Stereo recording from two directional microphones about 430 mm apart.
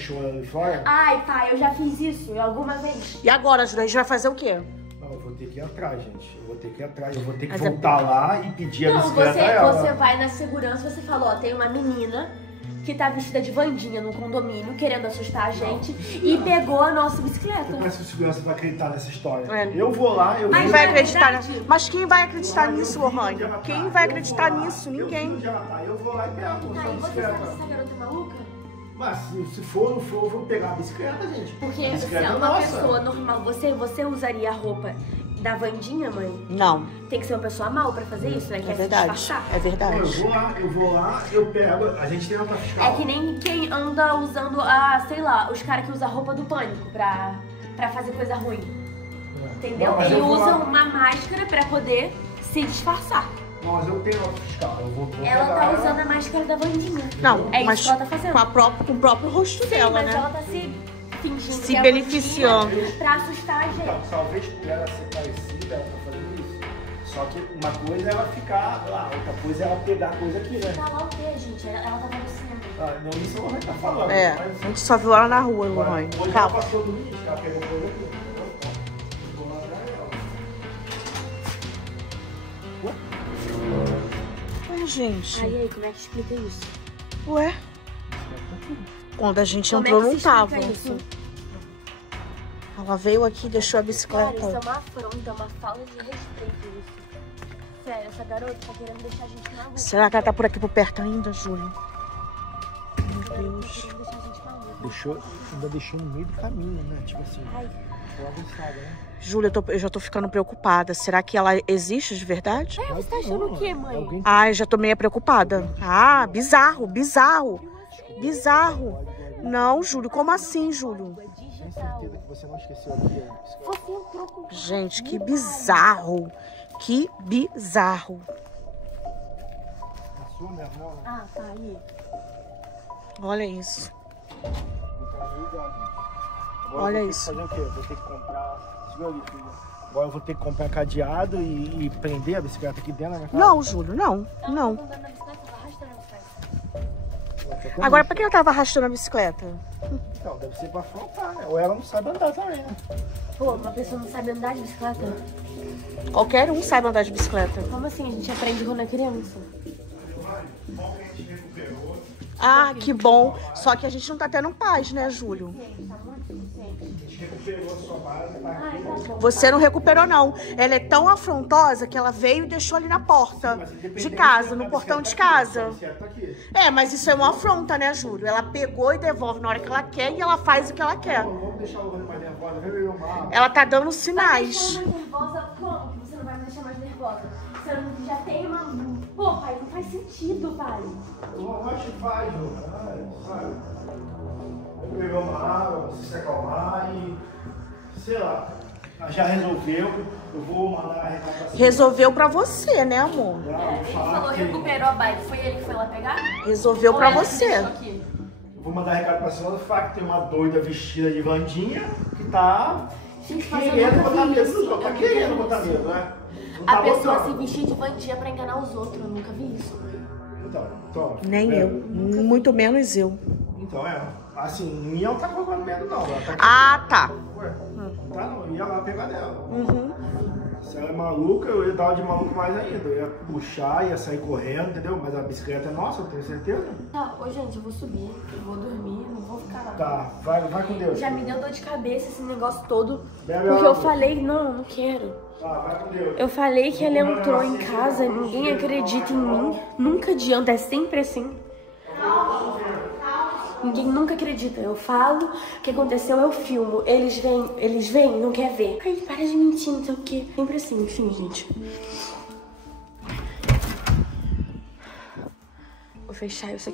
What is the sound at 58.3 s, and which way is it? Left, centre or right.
A woman's voice, centre.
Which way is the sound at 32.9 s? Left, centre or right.
Centre.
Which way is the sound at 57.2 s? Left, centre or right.
Centre.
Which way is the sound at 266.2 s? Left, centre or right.
Centre.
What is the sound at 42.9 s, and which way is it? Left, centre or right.
A woman's voice, centre.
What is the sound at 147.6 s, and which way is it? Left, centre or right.
Speech, centre.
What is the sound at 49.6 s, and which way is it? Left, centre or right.
A woman's voice, centre.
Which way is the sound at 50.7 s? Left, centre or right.
Left.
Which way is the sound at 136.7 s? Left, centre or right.
Centre.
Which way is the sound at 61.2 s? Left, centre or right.
Centre.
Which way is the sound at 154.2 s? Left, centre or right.
Centre.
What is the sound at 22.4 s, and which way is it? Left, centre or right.
A woman's voice, centre.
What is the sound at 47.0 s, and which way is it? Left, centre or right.
A woman's voice, centre.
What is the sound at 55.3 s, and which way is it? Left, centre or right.
A woman's voice, left.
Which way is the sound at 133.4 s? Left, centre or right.
Centre.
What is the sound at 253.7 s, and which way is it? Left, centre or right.
A woman's voice, centre.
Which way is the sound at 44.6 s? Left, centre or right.
Centre.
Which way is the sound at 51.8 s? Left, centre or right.
Centre.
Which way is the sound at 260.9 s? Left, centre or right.
Centre.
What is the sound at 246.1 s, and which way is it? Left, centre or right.
Speech, centre.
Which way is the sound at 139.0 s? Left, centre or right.
Centre.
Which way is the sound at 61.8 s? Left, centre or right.
Centre.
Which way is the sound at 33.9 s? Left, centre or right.
Centre.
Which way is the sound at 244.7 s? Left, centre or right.
Centre.